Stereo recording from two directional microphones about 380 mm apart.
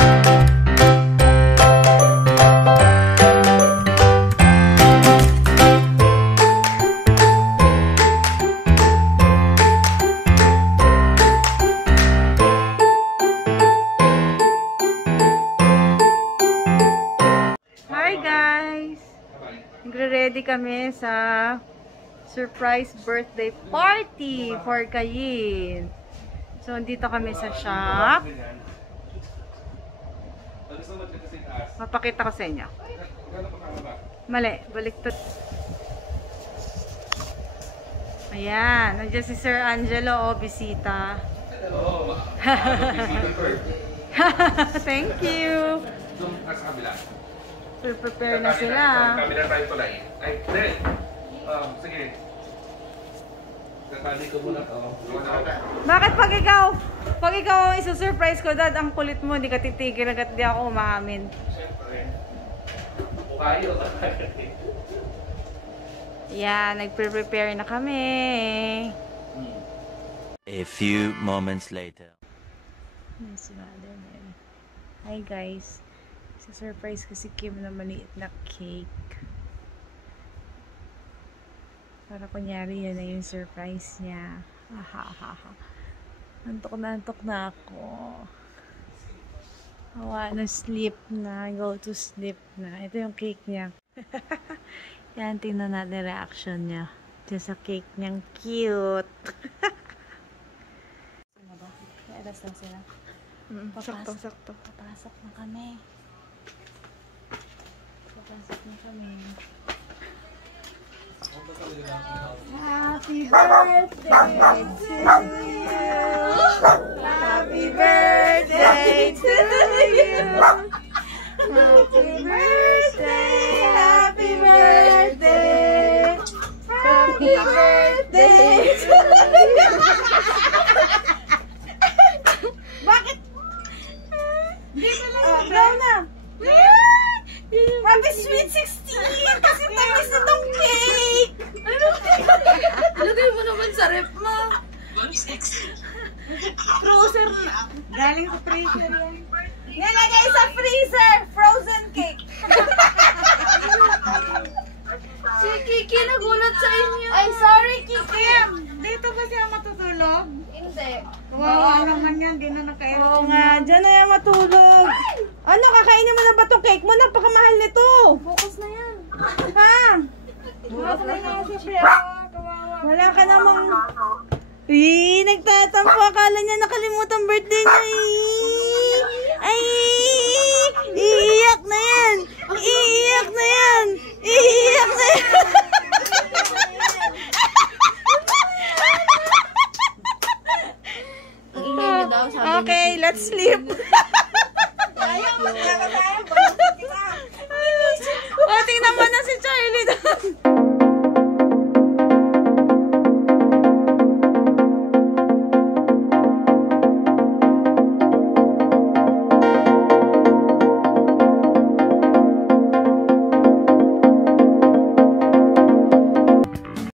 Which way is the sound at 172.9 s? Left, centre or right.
Right.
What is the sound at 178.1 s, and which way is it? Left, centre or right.
Baby cry, centre.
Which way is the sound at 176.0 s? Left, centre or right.
Centre.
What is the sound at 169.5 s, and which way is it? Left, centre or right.
Female singing, right.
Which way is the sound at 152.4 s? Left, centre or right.
Right.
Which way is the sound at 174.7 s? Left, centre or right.
Right.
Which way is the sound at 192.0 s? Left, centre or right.
Centre.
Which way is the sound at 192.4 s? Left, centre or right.
Centre.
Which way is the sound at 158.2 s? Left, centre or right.
Right.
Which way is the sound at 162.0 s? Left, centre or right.
Right.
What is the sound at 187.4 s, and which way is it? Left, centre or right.
Dog, centre.